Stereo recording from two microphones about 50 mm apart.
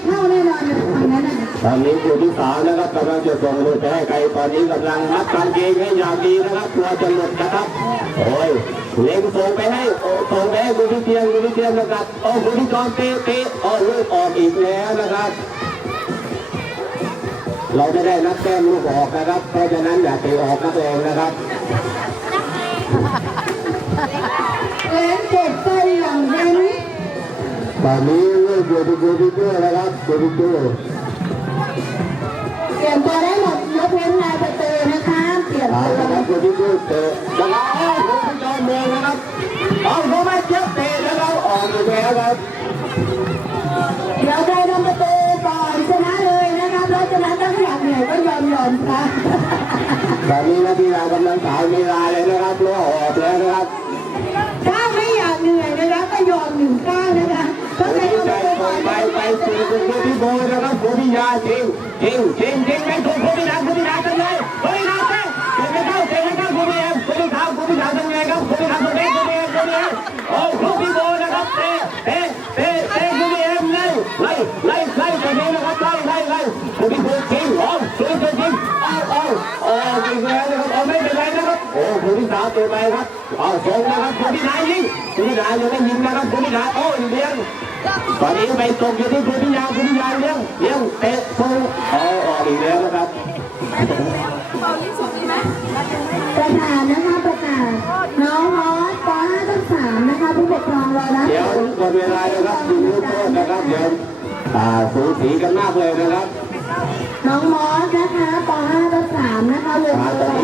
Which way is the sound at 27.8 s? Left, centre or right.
Left.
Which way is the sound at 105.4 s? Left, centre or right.
Centre.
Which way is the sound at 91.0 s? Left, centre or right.
Centre.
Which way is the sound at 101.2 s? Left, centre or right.
Left.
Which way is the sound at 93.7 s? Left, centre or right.
Left.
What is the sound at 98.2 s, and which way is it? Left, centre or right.
Speech, left.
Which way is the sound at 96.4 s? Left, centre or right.
Left.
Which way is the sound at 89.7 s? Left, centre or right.
Right.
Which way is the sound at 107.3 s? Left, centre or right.
Left.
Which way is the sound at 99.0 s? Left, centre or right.
Left.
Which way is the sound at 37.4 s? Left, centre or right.
Centre.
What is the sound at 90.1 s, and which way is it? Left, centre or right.
A man's voice, centre.